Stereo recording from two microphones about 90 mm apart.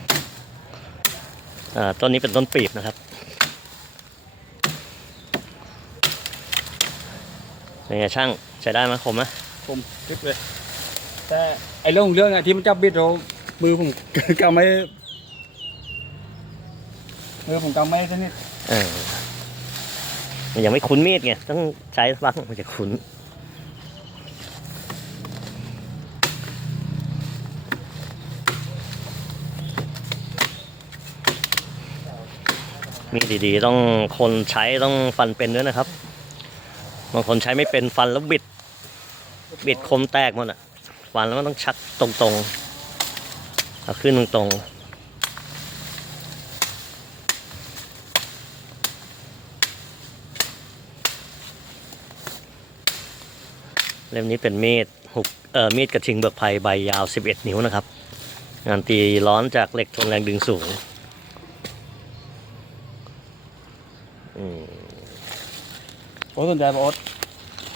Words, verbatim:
อ่าต้นนี้เป็นต้นปีบนะครับเป็นไงช่างใช้ได้ไหมคมไหมคมทึบเลยแต่ไอ้เรื่องเรื่องอะที่มันจับบิดเรามือผมกำไม่มือผมกำไม่ซะนิดเออมันยังไม่คุ้นมีดไงต้องใช้บ้างมันจะคุ้นมีดดีๆต้องคนใช้ต้องฟันเป็นด้วยนะครับบางคนใช้ไม่เป็นฟันแล้วบิดบิดคมแตกหมดอ่ะฟันแล้วมันต้องชักตรงๆเอาขึ้นตรงๆเล่มนี้เป็นมีดหุบเอ่อมีดกระทิงเบิกไผ่ใบยาวสิบเอ็ดนิ้วนะครับงานตีร้อนจากเหล็กทนแรงดึงสูงโอ้สนใจป่ะโอ๊ต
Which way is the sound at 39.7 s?
5° left (ahead or behind).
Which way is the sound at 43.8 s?
Centre (ahead or behind).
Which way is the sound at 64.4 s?
25° right (ahead or behind).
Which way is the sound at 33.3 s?
10° right (ahead or behind).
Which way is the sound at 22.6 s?
20° left (ahead or behind).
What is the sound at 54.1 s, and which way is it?
Speech, centre (ahead or behind).